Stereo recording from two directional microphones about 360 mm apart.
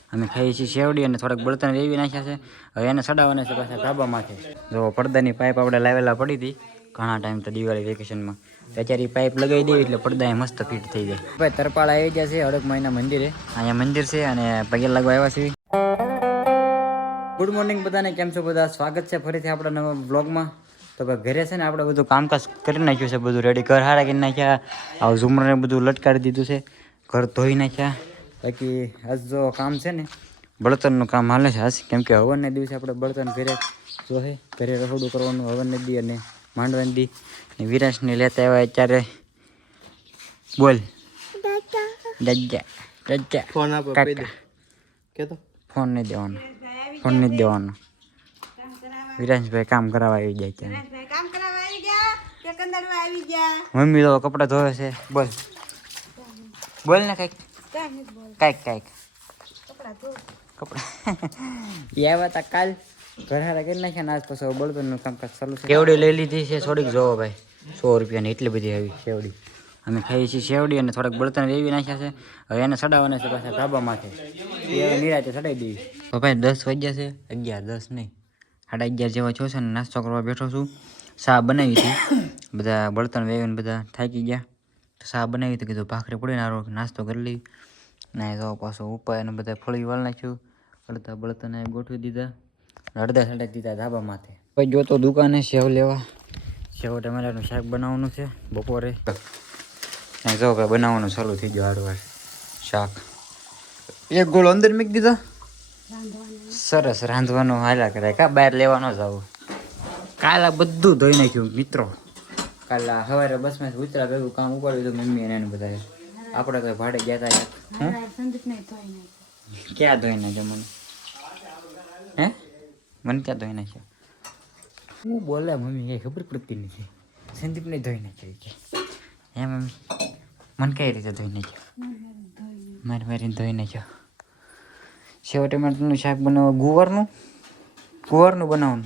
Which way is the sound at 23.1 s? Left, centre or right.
Centre.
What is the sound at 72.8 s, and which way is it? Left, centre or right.
Speech, centre.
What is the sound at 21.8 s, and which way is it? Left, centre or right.
Speech, left.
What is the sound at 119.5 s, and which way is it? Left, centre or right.
Speech, centre.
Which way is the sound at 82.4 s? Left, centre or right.
Centre.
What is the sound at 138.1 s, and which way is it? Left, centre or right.
Speech, centre.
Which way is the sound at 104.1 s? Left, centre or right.
Centre.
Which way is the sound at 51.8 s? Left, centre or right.
Centre.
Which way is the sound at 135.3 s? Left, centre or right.
Centre.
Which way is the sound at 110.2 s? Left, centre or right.
Centre.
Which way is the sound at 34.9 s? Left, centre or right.
Left.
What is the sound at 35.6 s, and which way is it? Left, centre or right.
Speech, centre.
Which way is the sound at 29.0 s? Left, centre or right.
Left.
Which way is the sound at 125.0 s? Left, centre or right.
Centre.